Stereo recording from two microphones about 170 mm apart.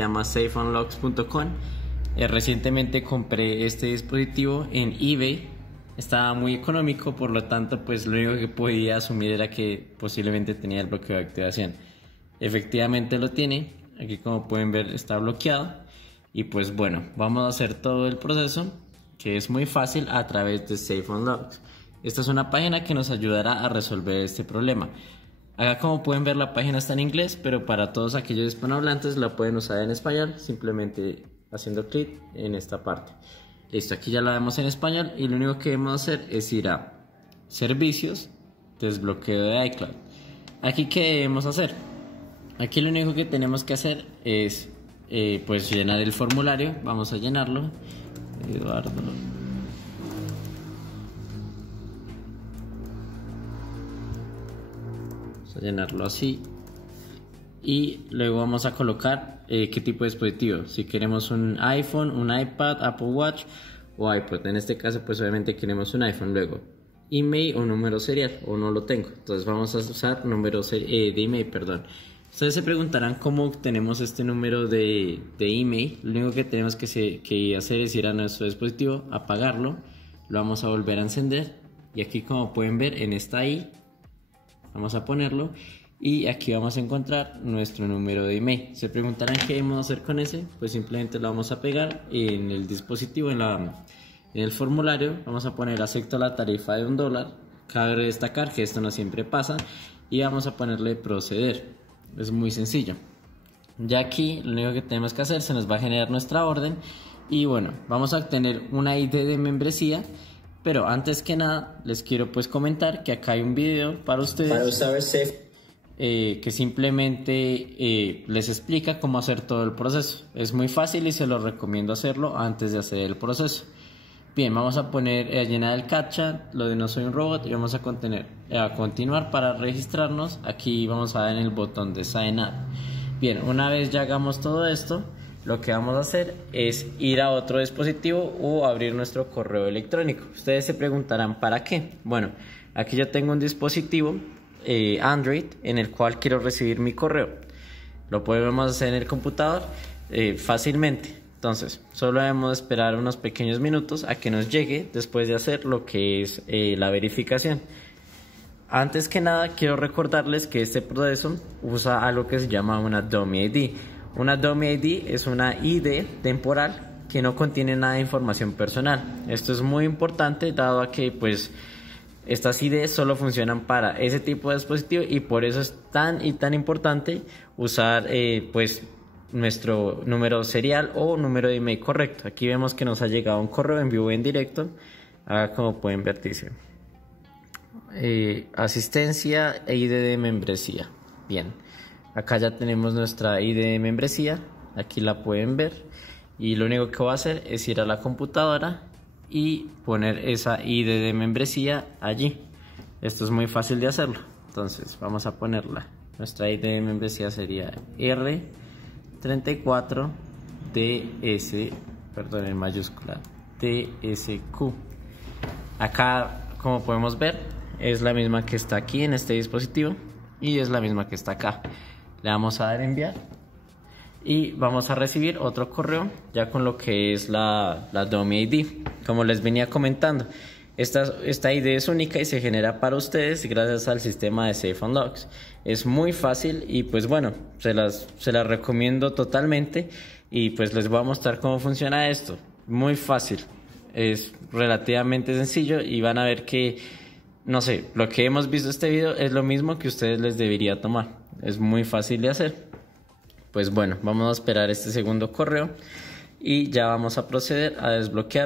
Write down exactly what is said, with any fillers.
Se llama safe unlocks punto com. Eh, recientemente compré este dispositivo en eBay. Estaba muy económico, por lo tanto pues lo único que podía asumir era que posiblemente tenía el bloqueo de activación. Efectivamente lo tiene. Aquí, como pueden ver, está bloqueado. Y pues bueno, vamos a hacer todo el proceso, que es muy fácil, a través de Safe Unlocks. Esta es una página que nos ayudará a resolver este problema. Acá, como pueden ver, la página está en inglés, pero para todos aquellos hispanohablantes la pueden usar en español, simplemente haciendo clic en esta parte. Listo, aquí ya la vemos en español y lo único que debemos hacer es ir a Servicios, Desbloqueo de iCloud. Aquí, ¿qué debemos hacer? Aquí lo único que tenemos que hacer es eh, pues llenar el formulario. Vamos a llenarlo. Eduardo. Vamos a llenarlo así. Y luego vamos a colocar eh, qué tipo de dispositivo. Si queremos un iPhone, un iPad, Apple Watch o iPod. En este caso pues obviamente queremos un iPhone. Luego email o número serial, o no lo tengo. Entonces vamos a usar número eh, de email, perdón. Ustedes se preguntarán cómo obtenemos este número de, de email. Lo único que tenemos que, se, que hacer es ir a nuestro dispositivo, apagarlo, lo vamos a volver a encender y aquí, como pueden ver, en esta I vamos a ponerlo y aquí vamos a encontrar nuestro número de email. Se preguntarán qué debemos hacer con ese. Pues simplemente lo vamos a pegar en el dispositivo, en, la, en el formulario. Vamos a poner acepto la tarifa de un dólar. Cabe destacar que esto no siempre pasa y vamos a ponerle proceder. Es muy sencillo. Ya aquí lo único que tenemos que hacer, se nos va a generar nuestra orden y bueno, vamos a obtener una I D de membresía. Pero antes que nada les quiero pues comentar que acá hay un video para ustedes para usar Safe, eh, que simplemente eh, les explica cómo hacer todo el proceso. Es muy fácil y se lo recomiendo hacerlo antes de hacer el proceso. Bien, vamos a poner a llenar el captcha, lo de no soy un robot, y vamos a, contener, a continuar para registrarnos. Aquí vamos a dar en el botón de Sign Up. Bien, una vez ya hagamos todo esto, lo que vamos a hacer es ir a otro dispositivo o abrir nuestro correo electrónico. Ustedes se preguntarán ¿para qué? Bueno, aquí yo tengo un dispositivo eh, Android en el cual quiero recibir mi correo. Lo podemos hacer en el computador eh, fácilmente. Entonces, solo debemos esperar unos pequeños minutos a que nos llegue después de hacer lo que es eh, la verificación. Antes que nada, quiero recordarles que este proceso usa algo que se llama una Dummy I D. Una Dummy I D es una I D temporal que no contiene nada de información personal. Esto es muy importante dado a que pues estas I Ds solo funcionan para ese tipo de dispositivo y por eso es tan y tan importante usar eh, pues nuestro número serial o número de email correcto. Aquí vemos que nos ha llegado un correo en vivo en directo. Acá, como pueden ver, dice eh, asistencia e I D de membresía. Bien, acá ya tenemos nuestra I D de membresía. Aquí la pueden ver y lo único que voy a hacer es ir a la computadora y poner esa I D de membresía allí. Esto es muy fácil de hacerlo. Entonces vamos a ponerla. Nuestra I D de membresía sería R treinta y cuatro D S, perdón, en mayúscula, D S Q. Acá, como podemos ver, es la misma que está aquí en este dispositivo y es la misma que está acá. Le vamos a dar enviar y vamos a recibir otro correo ya con lo que es la, la Dummy I D. Como les venía comentando, esta, esta I D es única y se genera para ustedes gracias al sistema de Safe Unlocks. Es muy fácil y pues bueno, se las, se las recomiendo totalmente y pues les voy a mostrar cómo funciona esto. Muy fácil, es relativamente sencillo y van a ver que, no sé, lo que hemos visto en este video es lo mismo que ustedes les debería tomar. Es muy fácil de hacer. Pues bueno, vamos a esperar este segundo correo y ya vamos a proceder a desbloquear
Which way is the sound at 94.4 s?
30° left (ahead or behind).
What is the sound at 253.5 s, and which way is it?
Speech, centre (ahead or behind).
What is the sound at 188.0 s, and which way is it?
A man's voice, 20° left (ahead or behind).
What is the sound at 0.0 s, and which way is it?
A man's voice, 15° left (ahead or behind).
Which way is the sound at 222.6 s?
10° right (ahead or behind).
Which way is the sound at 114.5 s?
25° right (ahead or behind).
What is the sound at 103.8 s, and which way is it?
Speech, 35° left (ahead or behind).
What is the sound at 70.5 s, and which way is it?
Speech, 30° left (ahead or behind).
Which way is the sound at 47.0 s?
35° left (ahead or behind).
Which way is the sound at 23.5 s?
30° left (ahead or behind).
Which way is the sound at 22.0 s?
30° left (ahead or behind).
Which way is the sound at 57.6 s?
30° left (ahead or behind).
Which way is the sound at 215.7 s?
10° left (ahead or behind).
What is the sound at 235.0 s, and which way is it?
Speech, 5° left (ahead or behind).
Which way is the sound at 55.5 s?
30° left (ahead or behind).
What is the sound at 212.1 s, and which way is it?
Speech, 20° left (ahead or behind).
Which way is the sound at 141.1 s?
5° right (ahead or behind).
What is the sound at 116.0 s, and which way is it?
Speech, 25° left (ahead or behind).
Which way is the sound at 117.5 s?
35° left (ahead or behind).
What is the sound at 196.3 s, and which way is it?
A man's voice, centre (ahead or behind).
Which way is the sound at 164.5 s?
15° left (ahead or behind).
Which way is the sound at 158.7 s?
15° left (ahead or behind).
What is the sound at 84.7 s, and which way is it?
Speech, 45° left (ahead or behind).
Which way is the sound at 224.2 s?
10° left (ahead or behind).